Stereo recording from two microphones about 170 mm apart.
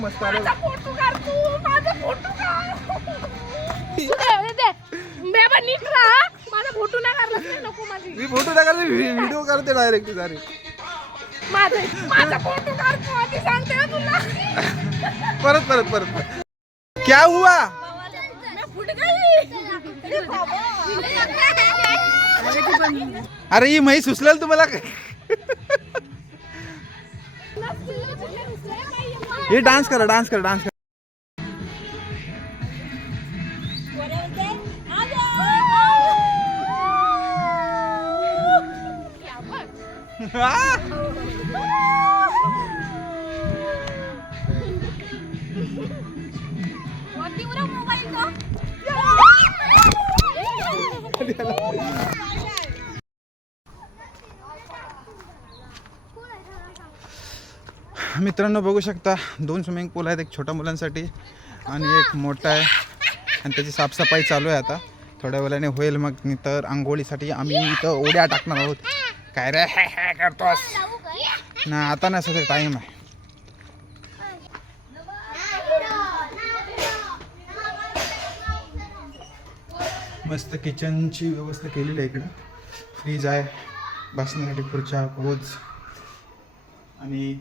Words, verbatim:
माझा फोटो काढ तू, माझा फोटो काढ. दे दे बेबा नीट राहा. माझा फोटो नाही काढला नको माझी. मी फोटो नाही काढला, व्हिडिओ करते डायरेक्ट सारे. माझा माझा फोटो काढ तू, आधी सांगते ना तुला. परत परत परत क्या हुआ? मैं फुट गई. अरे ही म्हैस सुचलेल तुम्हाला काय? ये डान्स करा डान्स करा डान्स करा. मित्रांनो बघू शकता दोन स्विमिंग पूल आहेत, एक छोट्या मुलांसाठी आणि एक मोठा आहे आणि त्याची साफसफाई चालू आहे. आता थोड्या वेळाने होईल. मग नंतर आंघोळीसाठी आम्ही इथं ओढ्या टाकणार आहोत. काय रे करतोस ना? आता नाही सगळं टाईम आहे. मस्त किचनची व्यवस्था केलेली आहे. इकडं फ्रीज आहे, बसण्यासाठी खुर्च्या, पोच आणि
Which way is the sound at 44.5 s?
5° right (ahead or behind).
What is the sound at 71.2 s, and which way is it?
Children playing, 65° right (ahead or behind).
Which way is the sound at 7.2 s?
20° left (ahead or behind).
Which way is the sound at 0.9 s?
10° right (ahead or behind).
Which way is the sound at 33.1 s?
65° left (ahead or behind).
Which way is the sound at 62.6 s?
60° left (ahead or behind).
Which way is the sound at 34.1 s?
35° right (ahead or behind).